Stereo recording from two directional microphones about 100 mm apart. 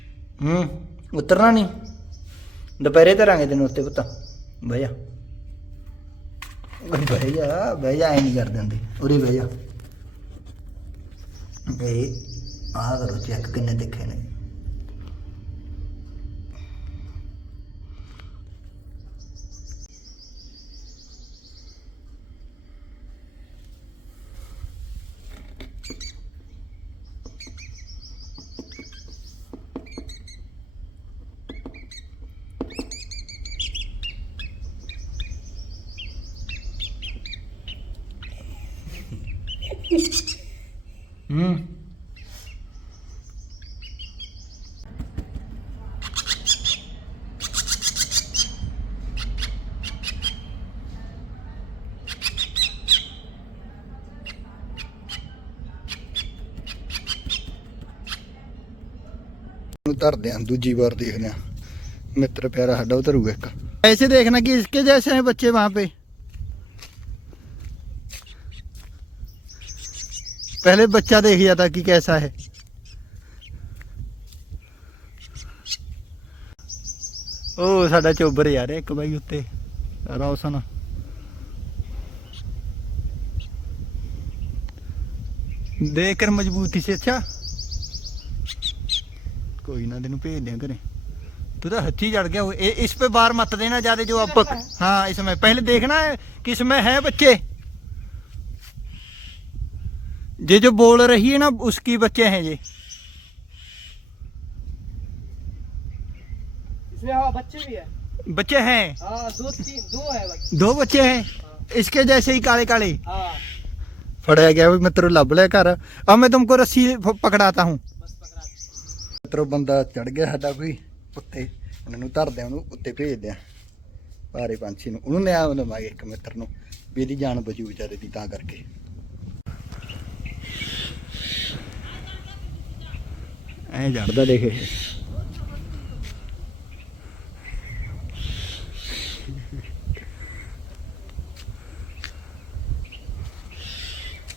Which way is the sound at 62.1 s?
10° right (ahead or behind).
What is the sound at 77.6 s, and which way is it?
Speech, 15° right (ahead or behind).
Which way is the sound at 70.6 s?
15° right (ahead or behind).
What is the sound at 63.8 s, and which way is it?
Speech, 10° right (ahead or behind).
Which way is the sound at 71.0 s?
25° right (ahead or behind).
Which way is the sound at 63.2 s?
Centre (ahead or behind).